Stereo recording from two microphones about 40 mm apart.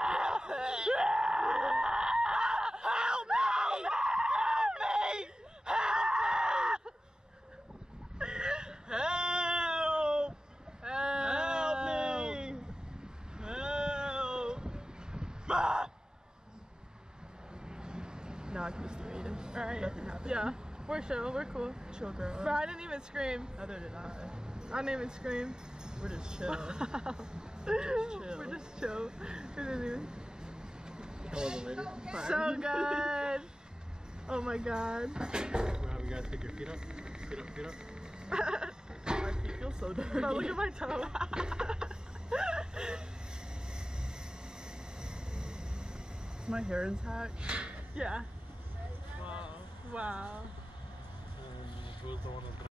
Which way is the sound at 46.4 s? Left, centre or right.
Right.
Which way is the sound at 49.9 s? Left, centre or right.
Right.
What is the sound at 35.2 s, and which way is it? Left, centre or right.
Vehicle, right.